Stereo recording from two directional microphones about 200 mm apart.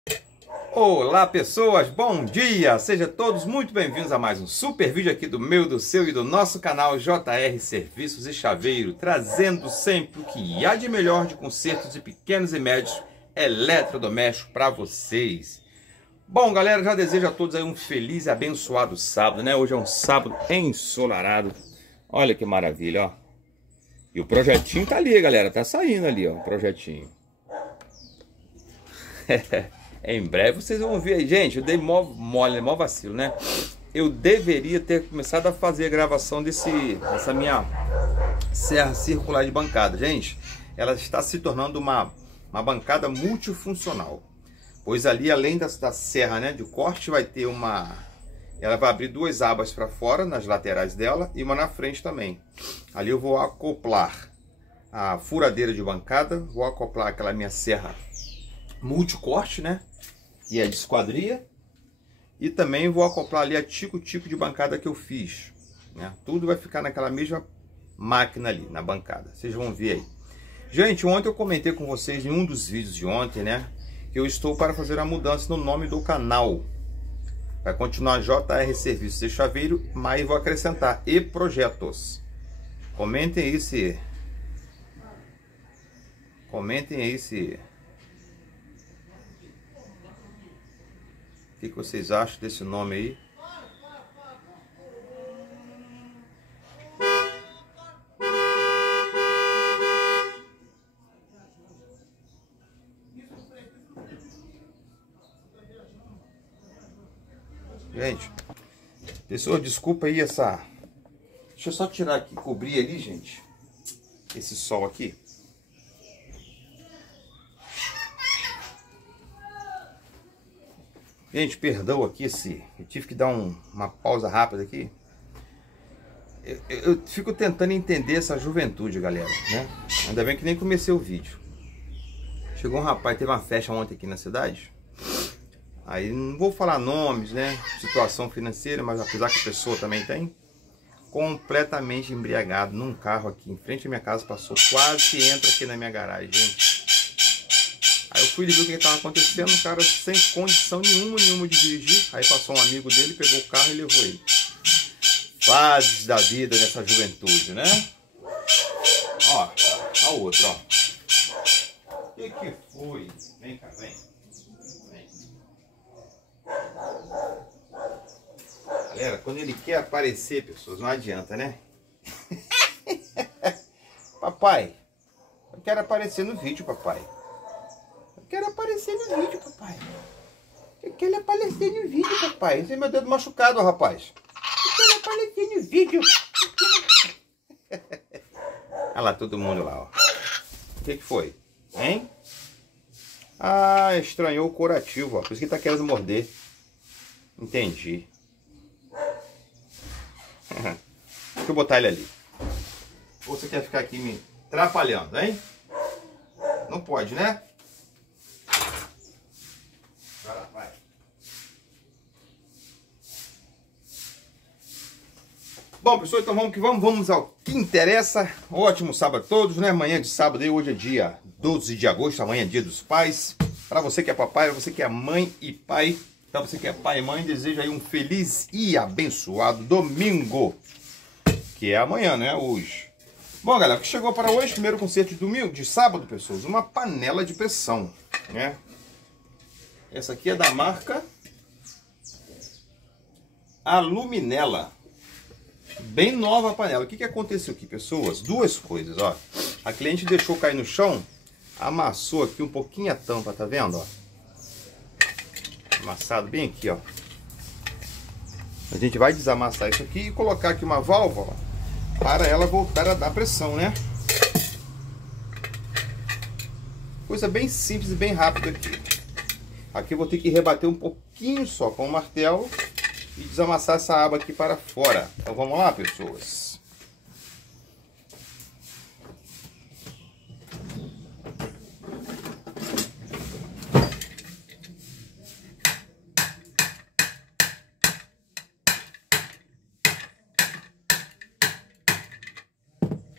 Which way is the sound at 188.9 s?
10° right (ahead or behind).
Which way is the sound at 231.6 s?
Centre (ahead or behind).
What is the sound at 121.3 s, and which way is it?
Speech, centre (ahead or behind).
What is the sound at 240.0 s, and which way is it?
Speech, 5° left (ahead or behind).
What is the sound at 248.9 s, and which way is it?
Speech, centre (ahead or behind).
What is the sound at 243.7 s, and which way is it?
Speech, 5° right (ahead or behind).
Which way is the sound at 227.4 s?
5° right (ahead or behind).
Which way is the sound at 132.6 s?
5° right (ahead or behind).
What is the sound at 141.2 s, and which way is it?
Speech, 5° right (ahead or behind).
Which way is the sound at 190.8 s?
10° left (ahead or behind).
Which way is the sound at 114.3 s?
5° right (ahead or behind).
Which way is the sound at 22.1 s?
35° right (ahead or behind).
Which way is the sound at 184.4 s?
5° right (ahead or behind).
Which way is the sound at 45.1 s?
5° right (ahead or behind).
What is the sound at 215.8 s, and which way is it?
Speech, centre (ahead or behind).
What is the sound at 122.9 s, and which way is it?
Speech, 5° right (ahead or behind).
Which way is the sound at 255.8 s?
5° right (ahead or behind).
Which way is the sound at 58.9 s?
10° right (ahead or behind).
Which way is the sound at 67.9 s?
10° right (ahead or behind).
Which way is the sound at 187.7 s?
Centre (ahead or behind).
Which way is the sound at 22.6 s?
40° right (ahead or behind).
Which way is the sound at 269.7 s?
Centre (ahead or behind).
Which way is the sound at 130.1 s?
5° right (ahead or behind).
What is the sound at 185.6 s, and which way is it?
Speech, centre (ahead or behind).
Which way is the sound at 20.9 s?
55° right (ahead or behind).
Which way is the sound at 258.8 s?
10° left (ahead or behind).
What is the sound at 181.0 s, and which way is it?
Speech, centre (ahead or behind).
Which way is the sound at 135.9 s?
Centre (ahead or behind).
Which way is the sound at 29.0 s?
5° right (ahead or behind).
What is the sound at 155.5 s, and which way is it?
Speech, centre (ahead or behind).